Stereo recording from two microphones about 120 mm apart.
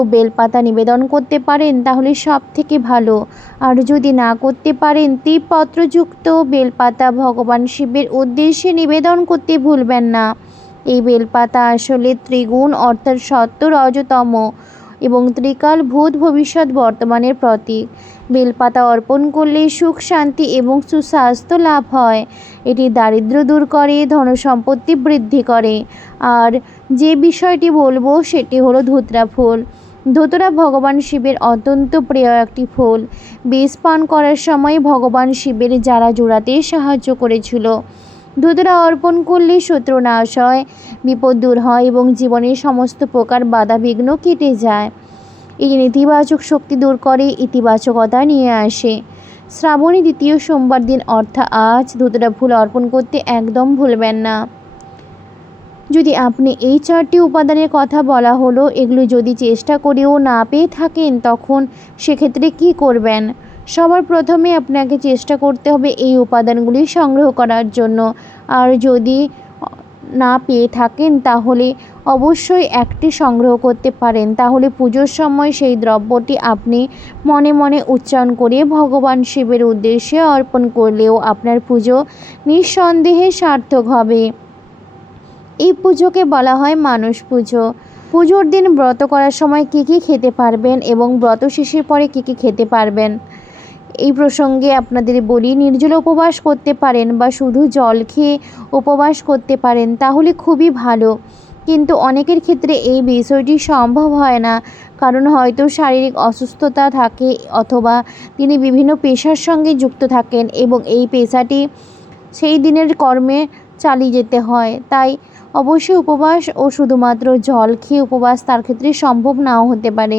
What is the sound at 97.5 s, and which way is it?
Speech, 5° left (ahead or behind).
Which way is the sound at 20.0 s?
5° left (ahead or behind).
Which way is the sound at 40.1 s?
20° left (ahead or behind).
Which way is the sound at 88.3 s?
15° left (ahead or behind).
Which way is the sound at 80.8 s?
25° left (ahead or behind).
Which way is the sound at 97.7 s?
20° left (ahead or behind).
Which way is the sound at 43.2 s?
15° left (ahead or behind).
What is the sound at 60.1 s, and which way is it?
A woman's voice, 15° left (ahead or behind).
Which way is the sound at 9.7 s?
20° left (ahead or behind).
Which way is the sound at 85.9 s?
25° left (ahead or behind).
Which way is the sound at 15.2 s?
5° left (ahead or behind).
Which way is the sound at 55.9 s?
15° left (ahead or behind).